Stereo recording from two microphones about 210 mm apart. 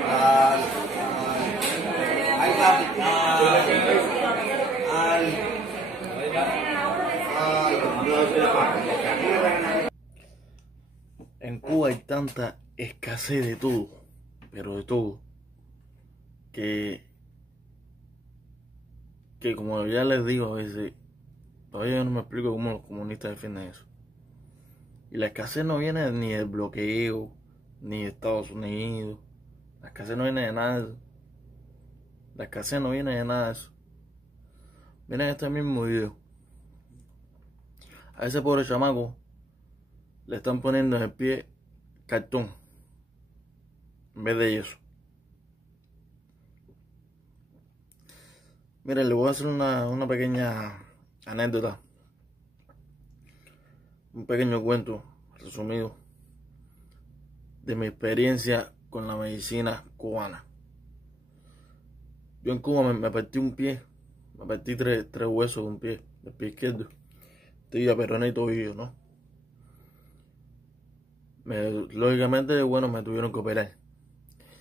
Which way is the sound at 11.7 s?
Centre (ahead or behind).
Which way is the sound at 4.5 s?
Centre (ahead or behind).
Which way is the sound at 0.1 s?
Centre (ahead or behind).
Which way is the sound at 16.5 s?
75° right (ahead or behind).